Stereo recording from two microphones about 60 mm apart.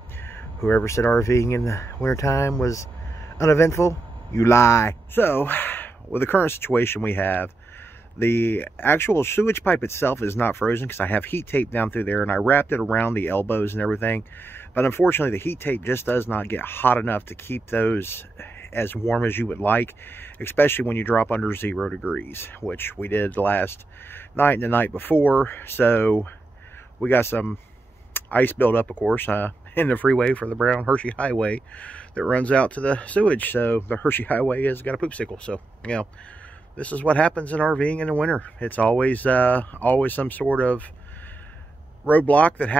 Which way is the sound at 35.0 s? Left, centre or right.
Left.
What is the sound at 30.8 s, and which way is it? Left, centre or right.
Speech, left.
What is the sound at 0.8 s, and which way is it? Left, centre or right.
A man's voice, left.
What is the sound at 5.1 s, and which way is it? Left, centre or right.
Speech, left.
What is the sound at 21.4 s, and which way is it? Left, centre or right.
Speech, left.